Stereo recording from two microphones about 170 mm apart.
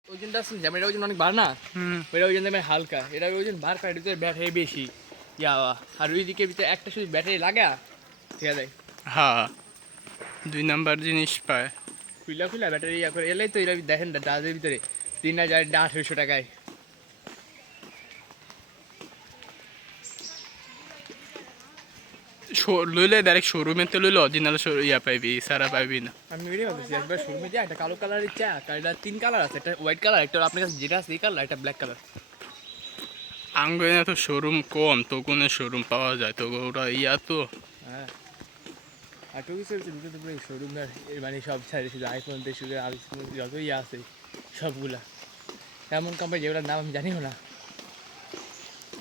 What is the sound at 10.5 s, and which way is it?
Speech, 5° left (ahead or behind).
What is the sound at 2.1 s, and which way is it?
Speech, 40° right (ahead or behind).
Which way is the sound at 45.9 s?
60° right (ahead or behind).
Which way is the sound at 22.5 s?
5° left (ahead or behind).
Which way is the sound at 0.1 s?
15° right (ahead or behind).